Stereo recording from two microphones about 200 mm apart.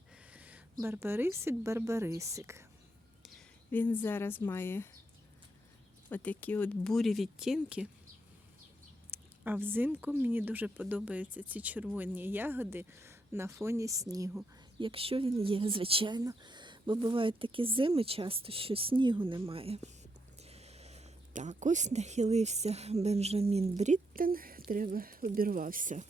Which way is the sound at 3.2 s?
5° left (ahead or behind).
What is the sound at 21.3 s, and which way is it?
Speech, 40° right (ahead or behind).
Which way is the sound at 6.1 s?
10° left (ahead or behind).